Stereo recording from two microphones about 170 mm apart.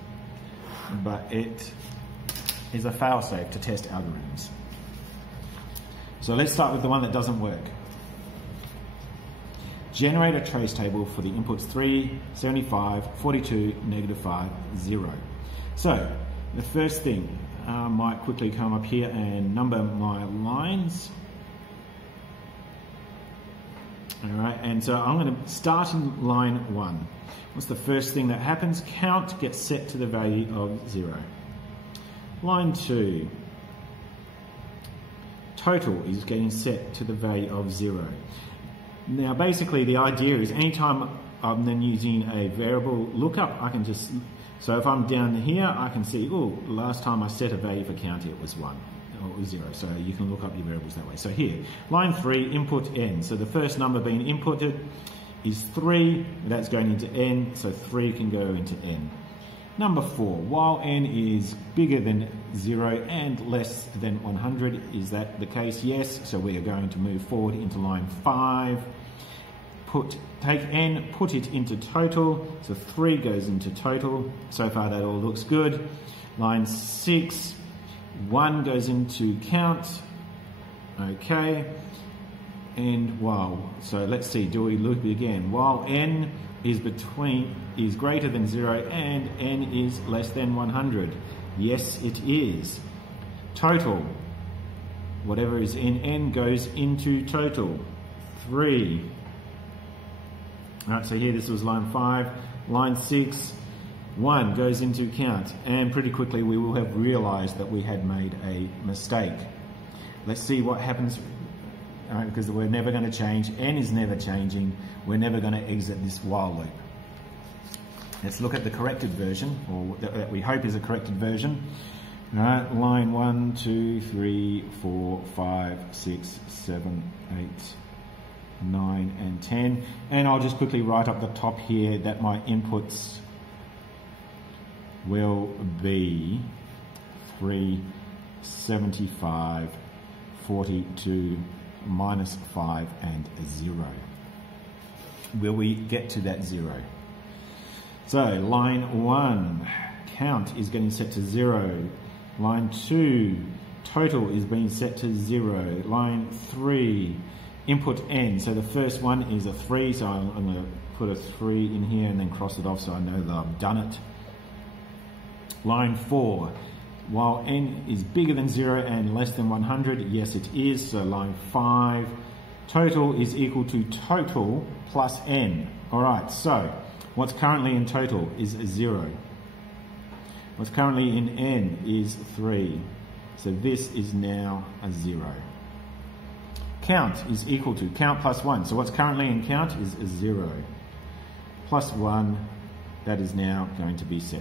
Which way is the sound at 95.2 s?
30° left (ahead or behind).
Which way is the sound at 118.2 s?
15° left (ahead or behind).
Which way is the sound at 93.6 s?
30° left (ahead or behind).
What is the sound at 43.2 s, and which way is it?
A man's voice, 30° left (ahead or behind).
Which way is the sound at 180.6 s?
30° left (ahead or behind).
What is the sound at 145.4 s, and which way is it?
Speech, 10° left (ahead or behind).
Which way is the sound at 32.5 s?
35° left (ahead or behind).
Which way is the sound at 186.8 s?
25° left (ahead or behind).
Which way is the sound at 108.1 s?
25° left (ahead or behind).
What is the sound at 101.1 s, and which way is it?
Speech, 30° left (ahead or behind).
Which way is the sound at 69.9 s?
30° left (ahead or behind).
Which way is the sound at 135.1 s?
30° left (ahead or behind).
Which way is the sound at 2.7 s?
10° left (ahead or behind).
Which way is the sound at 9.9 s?
30° left (ahead or behind).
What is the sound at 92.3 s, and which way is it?
Speech, 30° left (ahead or behind).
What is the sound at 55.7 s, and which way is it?
A man's voice, 35° left (ahead or behind).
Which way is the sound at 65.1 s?
30° left (ahead or behind).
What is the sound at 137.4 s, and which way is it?
A man's voice, 30° left (ahead or behind).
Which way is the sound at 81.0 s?
30° left (ahead or behind).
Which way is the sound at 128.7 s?
30° left (ahead or behind).